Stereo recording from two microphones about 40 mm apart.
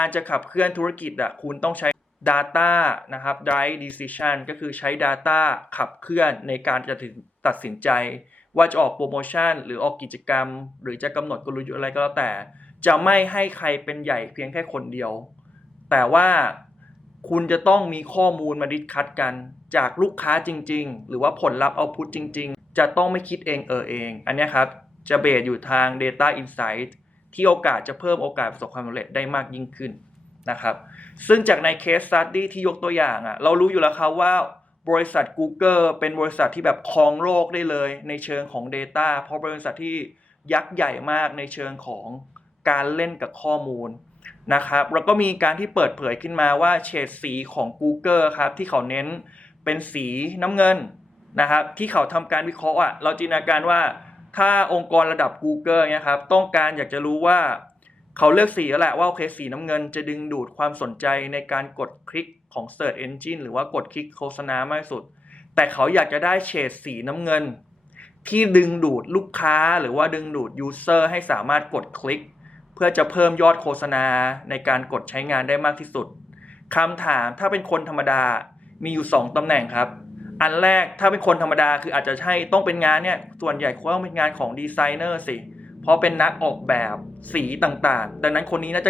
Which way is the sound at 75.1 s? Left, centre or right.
Left.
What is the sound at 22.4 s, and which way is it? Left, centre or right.
Speech, left.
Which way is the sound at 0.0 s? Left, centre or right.
Left.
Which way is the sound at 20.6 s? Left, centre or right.
Left.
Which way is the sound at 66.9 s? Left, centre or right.
Left.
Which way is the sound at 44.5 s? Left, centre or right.
Left.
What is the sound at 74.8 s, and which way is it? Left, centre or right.
Speech, left.